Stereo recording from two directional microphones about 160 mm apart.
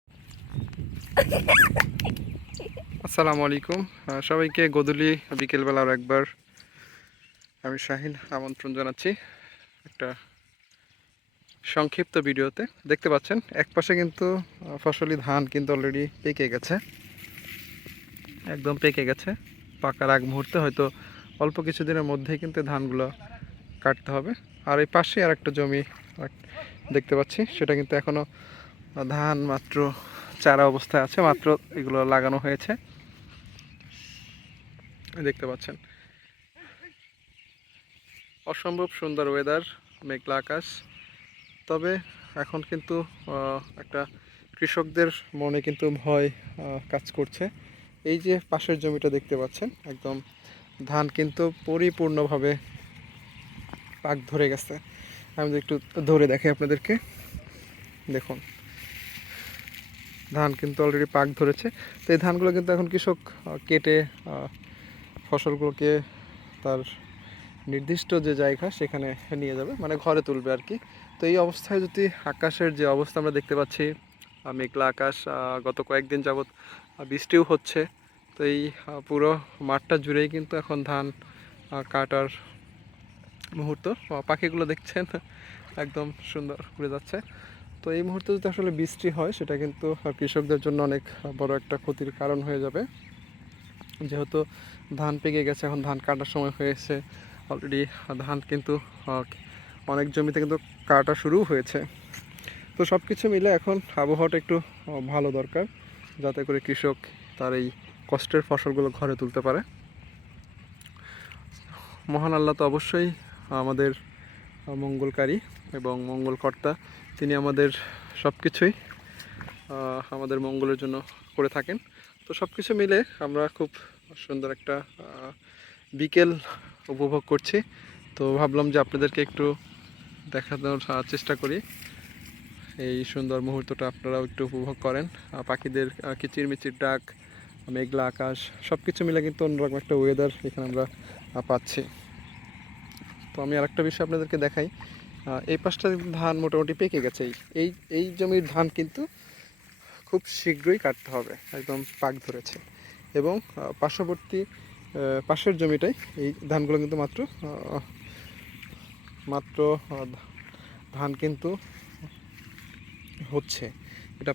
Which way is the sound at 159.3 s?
35° right (ahead or behind).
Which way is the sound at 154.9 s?
45° right (ahead or behind).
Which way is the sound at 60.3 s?
15° right (ahead or behind).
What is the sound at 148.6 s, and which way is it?
Speech, 40° right (ahead or behind).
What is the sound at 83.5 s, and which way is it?
Speech, 5° right (ahead or behind).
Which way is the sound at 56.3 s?
75° right (ahead or behind).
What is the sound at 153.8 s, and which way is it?
Speech, 20° right (ahead or behind).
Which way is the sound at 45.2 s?
45° right (ahead or behind).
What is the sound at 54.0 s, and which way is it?
Speech, 40° right (ahead or behind).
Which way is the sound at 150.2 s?
25° right (ahead or behind).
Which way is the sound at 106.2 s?
40° right (ahead or behind).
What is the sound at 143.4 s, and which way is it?
Speech, 35° right (ahead or behind).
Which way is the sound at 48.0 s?
35° right (ahead or behind).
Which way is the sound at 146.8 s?
25° right (ahead or behind).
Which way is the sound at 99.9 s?
30° right (ahead or behind).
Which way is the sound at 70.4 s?
15° right (ahead or behind).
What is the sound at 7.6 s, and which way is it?
Speech, 15° right (ahead or behind).